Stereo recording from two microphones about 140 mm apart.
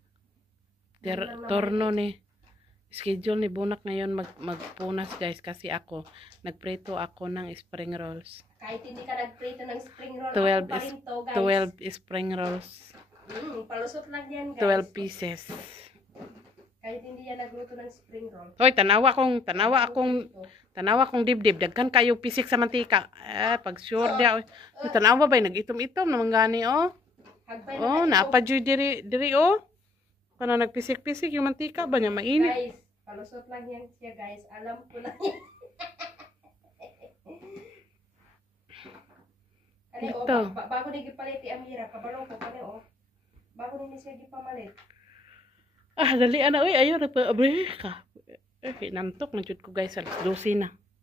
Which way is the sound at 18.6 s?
45° right (ahead or behind).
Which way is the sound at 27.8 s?
30° right (ahead or behind).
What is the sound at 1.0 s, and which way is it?
Speech, 40° right (ahead or behind).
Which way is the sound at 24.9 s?
25° right (ahead or behind).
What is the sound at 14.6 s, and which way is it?
A woman's voice, 25° right (ahead or behind).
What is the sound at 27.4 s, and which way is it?
Speech, 5° right (ahead or behind).